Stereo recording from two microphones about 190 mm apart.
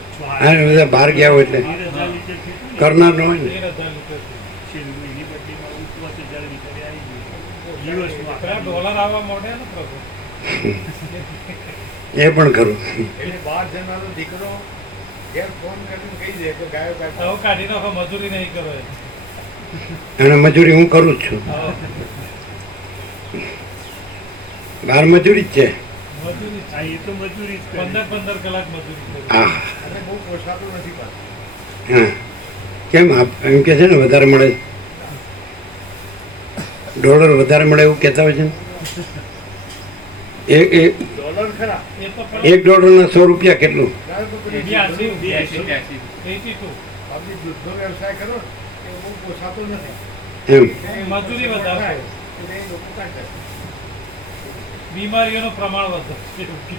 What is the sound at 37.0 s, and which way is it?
Speech, 55° right (ahead or behind).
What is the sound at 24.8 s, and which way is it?
A man's voice, 55° right (ahead or behind).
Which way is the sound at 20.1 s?
55° right (ahead or behind).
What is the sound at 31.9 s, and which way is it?
A man's voice, 55° right (ahead or behind).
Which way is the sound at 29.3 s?
55° right (ahead or behind).